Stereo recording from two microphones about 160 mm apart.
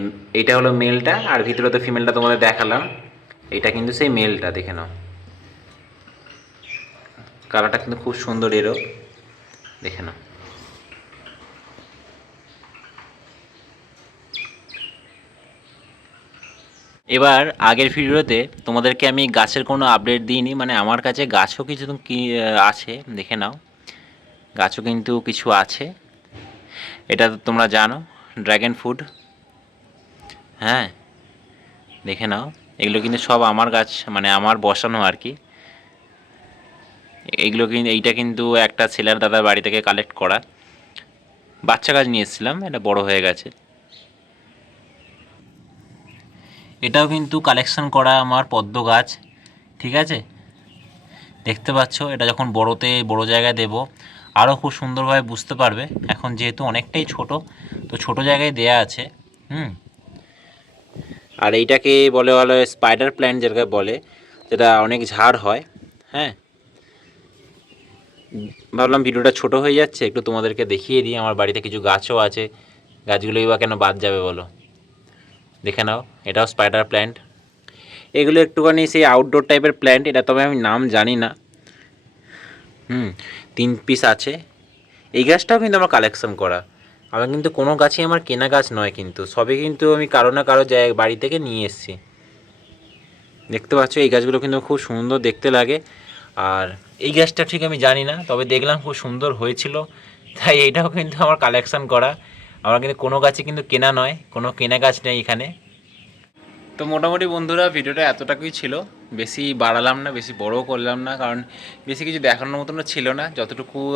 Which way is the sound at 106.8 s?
Centre (ahead or behind).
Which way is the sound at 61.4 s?
Centre (ahead or behind).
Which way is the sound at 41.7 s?
Centre (ahead or behind).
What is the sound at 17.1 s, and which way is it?
Speech, 5° right (ahead or behind).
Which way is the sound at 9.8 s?
20° right (ahead or behind).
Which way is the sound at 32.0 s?
5° right (ahead or behind).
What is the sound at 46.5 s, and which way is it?
Speech, 5° right (ahead or behind).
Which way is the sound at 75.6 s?
5° left (ahead or behind).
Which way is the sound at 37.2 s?
Centre (ahead or behind).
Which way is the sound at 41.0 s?
Centre (ahead or behind).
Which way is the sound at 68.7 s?
5° left (ahead or behind).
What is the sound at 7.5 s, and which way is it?
Speech, 20° right (ahead or behind).